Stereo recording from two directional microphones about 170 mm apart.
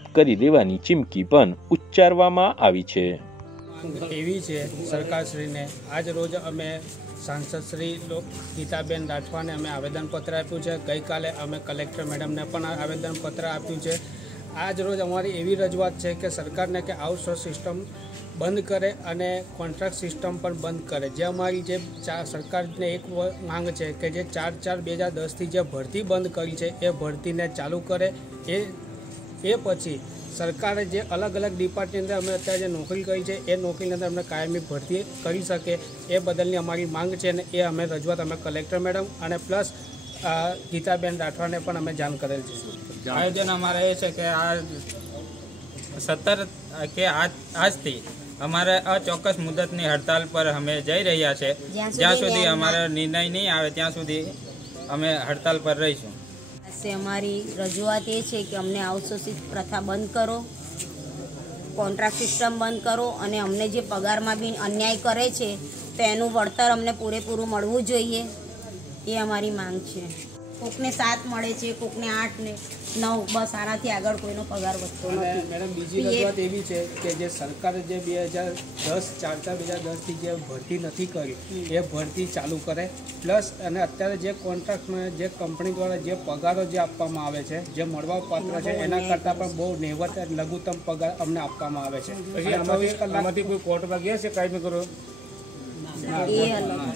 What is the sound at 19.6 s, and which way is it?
Speech, centre (ahead or behind).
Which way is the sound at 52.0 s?
Centre (ahead or behind).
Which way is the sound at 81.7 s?
5° left (ahead or behind).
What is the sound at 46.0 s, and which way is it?
Speech, 5° right (ahead or behind).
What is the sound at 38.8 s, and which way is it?
Speech, 5° left (ahead or behind).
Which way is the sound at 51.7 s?
20° right (ahead or behind).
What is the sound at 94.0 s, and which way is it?
Speech, 15° right (ahead or behind).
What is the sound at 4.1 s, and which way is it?
Speech, centre (ahead or behind).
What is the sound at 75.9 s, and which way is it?
Speech, 25° right (ahead or behind).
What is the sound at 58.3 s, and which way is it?
Speech, 5° left (ahead or behind).